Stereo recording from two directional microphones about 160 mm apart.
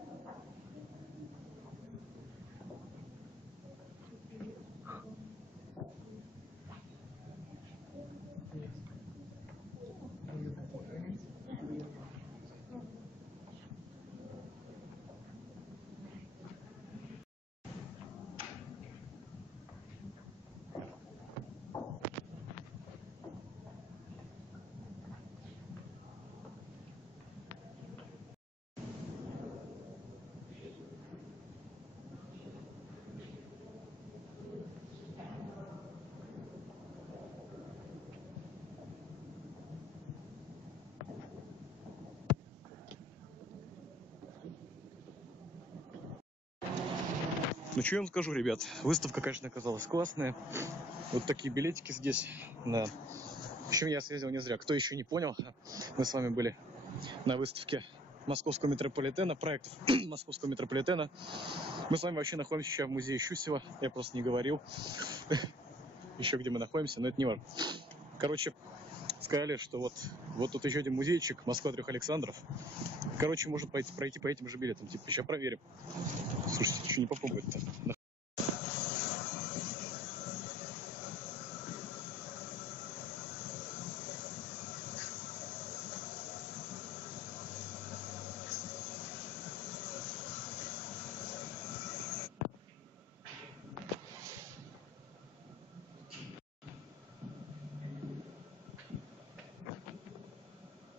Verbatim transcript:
Ну, что я вам скажу, ребят, выставка, конечно, оказалась классная. Вот такие билетики здесь, да. В общем, я съездил не зря. Кто еще не понял, мы с вами были на выставке Московского метрополитена, проектов Московского метрополитена. Мы с вами вообще находимся сейчас в музее Щусева, я просто не говорил еще, где мы находимся, но это не важно. Короче, сказали, что вот, вот тут еще один музейчик, Москва трех Александров. Короче, можно пойти, пройти по этим же билетам. Типа, сейчас проверим. Слушайте, что не попробует-то?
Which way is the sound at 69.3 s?
25° right (ahead or behind).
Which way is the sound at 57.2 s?
35° right (ahead or behind).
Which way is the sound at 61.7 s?
35° right (ahead or behind).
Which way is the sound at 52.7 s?
25° right (ahead or behind).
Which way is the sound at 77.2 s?
35° right (ahead or behind).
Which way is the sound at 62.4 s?
20° right (ahead or behind).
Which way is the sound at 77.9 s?
20° right (ahead or behind).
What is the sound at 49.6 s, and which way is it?
Speech, 25° right (ahead or behind).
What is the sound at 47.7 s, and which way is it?
Speech, 5° left (ahead or behind).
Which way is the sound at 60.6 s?
30° right (ahead or behind).